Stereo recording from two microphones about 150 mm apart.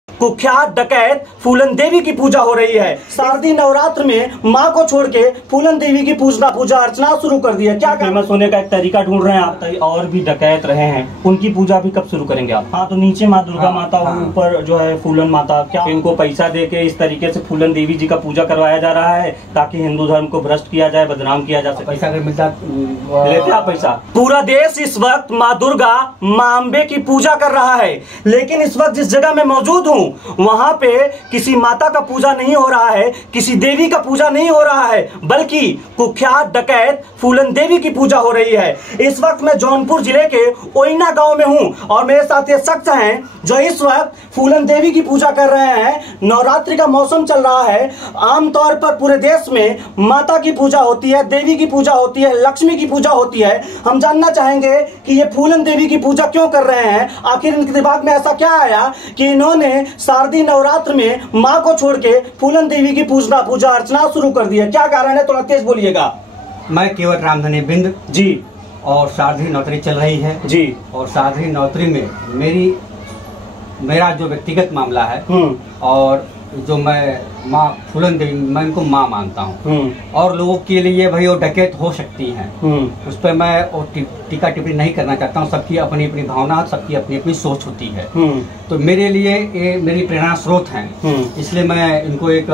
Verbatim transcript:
कुख्यात डकैत फूलन देवी की पूजा हो रही है। शारदीय नवरात्र में माँ को छोड़ के फूलन देवी की पूजना पूजा अर्चना शुरू कर दी है। क्या फेमस होने का एक तरीका ढूंढ रहे हैं आप? और भी डकैत रहे हैं, उनकी पूजा भी कब शुरू करेंगे आप? हाँ, तो नीचे माँ दुर्गा हाँ, माता और ऊपर जो है फूलन माता। क्या इनको पैसा दे के इस तरीके से फूलन देवी जी का पूजा करवाया जा रहा है ताकि हिंदू धर्म को भ्रष्ट किया जाए, बदनाम किया जा सके? पैसा अगर मिलता लेते आप पैसा। पूरा देश इस वक्त माँ दुर्गा, माँ अम्बे की पूजा कर रहा है, लेकिन इस वक्त जिस जगह मैं मौजूद हूँ वहां पे किसी माता का पूजा नहीं हो रहा है, किसी देवी का पूजा नहीं हो रहा है, बल्कि कुख्यात डकैत फूलन देवी की पूजा हो रही है। इस वक्त मैं जौनपुर जिले के ओइना गांव में हूं और मेरे साथ ये शख्स हैं जो इस वक्त फूलन देवी की पूजा कर रहे हैं। नवरात्रि का मौसम चल रहा है। आमतौर पर पूरे देश में माता की पूजा होती है, देवी की पूजा होती है, लक्ष्मी की पूजा होती है। हम जानना चाहेंगे कि ये फूलन देवी की पूजा क्यों कर रहे हैं, आखिर इनके दिमाग में ऐसा क्या आया कि इन्होंने शारदीय नवरात्र में माँ को छोड़ के फूलन देवी की पूजना पूजा अर्चना शुरू कर दी है। क्या कारण है, थोड़ा तेज बोलिएगा। मैं केवल रामधनी बिंद जी, और शारदीय नवरात्रि चल रही है जी, और शारदीय नवरात्रि में मेरी मेरा जो व्यक्तिगत मामला है और जो मैं माँ फूलन देवी, मैं इनको माँ मानता हूँ और लोगों के लिए भाई वो डकैत हो सकती हैं, उस पर मैं टीका टिप्पणी नहीं करना चाहता हूँ। सबकी अपनी अपनी भावना, सबकी अपनी अपनी सोच होती है। तो मेरे लिए ये मेरी प्रेरणा स्रोत हैं, इसलिए मैं इनको एक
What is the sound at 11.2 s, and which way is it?
Speech, 25° left (ahead or behind).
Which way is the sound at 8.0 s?
15° left (ahead or behind).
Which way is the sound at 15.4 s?
25° left (ahead or behind).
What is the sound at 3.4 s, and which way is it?
Speech, 30° left (ahead or behind).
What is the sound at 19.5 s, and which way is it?
Speech, 15° left (ahead or behind).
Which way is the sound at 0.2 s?
10° left (ahead or behind).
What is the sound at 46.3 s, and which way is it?
Speech, 30° left (ahead or behind).